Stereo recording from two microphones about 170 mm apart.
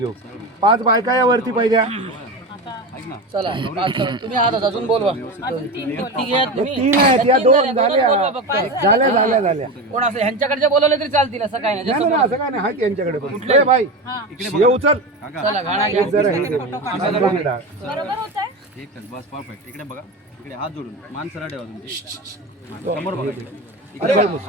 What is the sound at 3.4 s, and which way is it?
Speech, 30° right (ahead or behind).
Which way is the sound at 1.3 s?
25° right (ahead or behind).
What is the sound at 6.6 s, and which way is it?
A man's voice, 45° right (ahead or behind).